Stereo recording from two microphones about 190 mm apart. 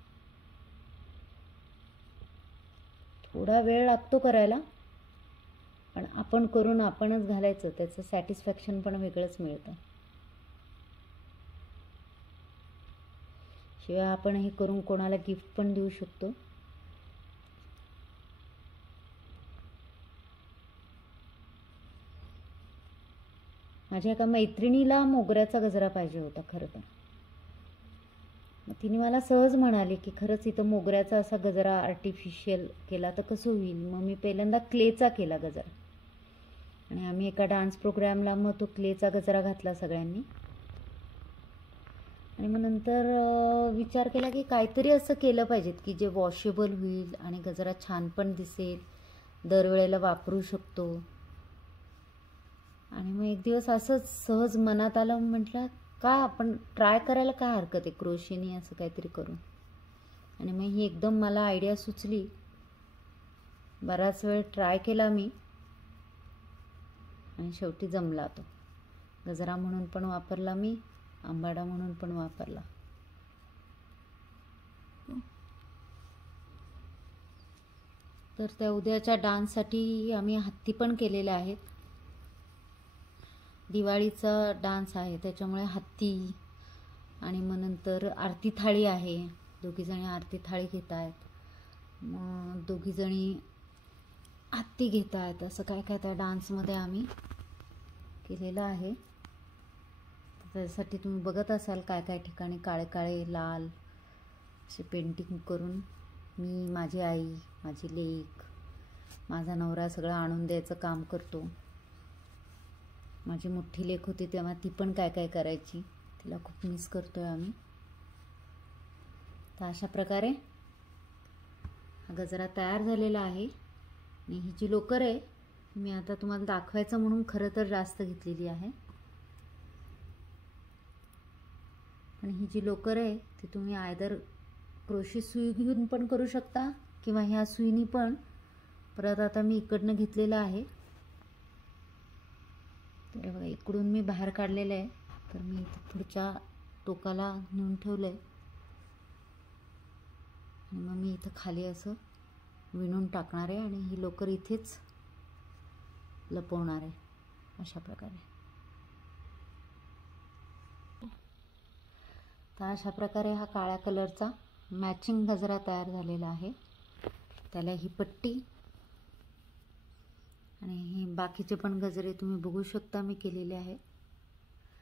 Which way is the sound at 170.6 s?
15° left (ahead or behind).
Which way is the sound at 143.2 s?
20° left (ahead or behind).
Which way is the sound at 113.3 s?
25° left (ahead or behind).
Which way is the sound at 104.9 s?
20° left (ahead or behind).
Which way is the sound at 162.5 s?
20° left (ahead or behind).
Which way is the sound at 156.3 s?
25° left (ahead or behind).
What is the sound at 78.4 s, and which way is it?
A woman's voice, 25° left (ahead or behind).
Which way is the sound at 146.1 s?
25° left (ahead or behind).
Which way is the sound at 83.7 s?
25° left (ahead or behind).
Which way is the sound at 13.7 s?
35° left (ahead or behind).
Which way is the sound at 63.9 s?
25° left (ahead or behind).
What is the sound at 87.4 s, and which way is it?
A woman's voice, 25° left (ahead or behind).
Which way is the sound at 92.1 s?
5° left (ahead or behind).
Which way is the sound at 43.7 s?
30° left (ahead or behind).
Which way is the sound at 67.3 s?
25° left (ahead or behind).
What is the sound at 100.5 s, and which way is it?
A woman's voice, 20° left (ahead or behind).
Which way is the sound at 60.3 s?
25° left (ahead or behind).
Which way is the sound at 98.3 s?
25° left (ahead or behind).